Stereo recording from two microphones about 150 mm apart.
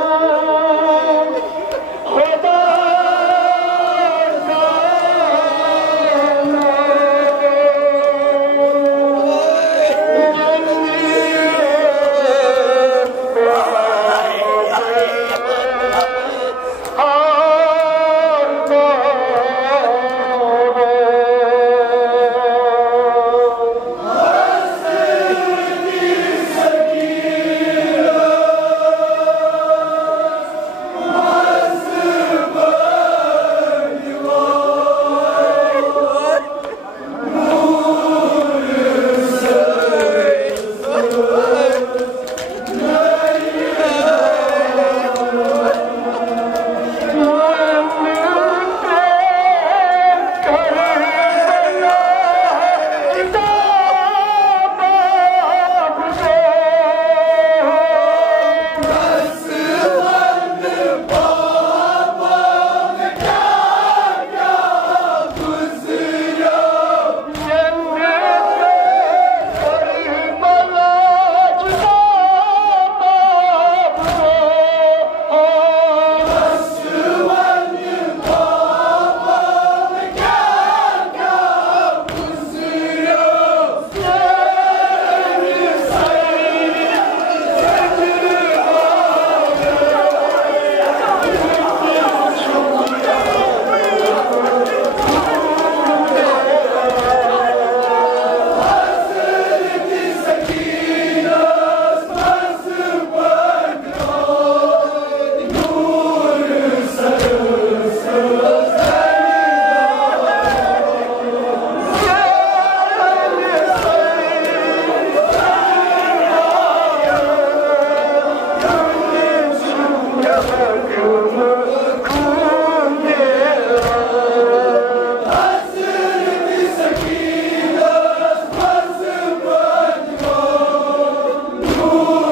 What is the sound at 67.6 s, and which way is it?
Music, 10° right (ahead or behind).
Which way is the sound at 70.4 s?
30° right (ahead or behind).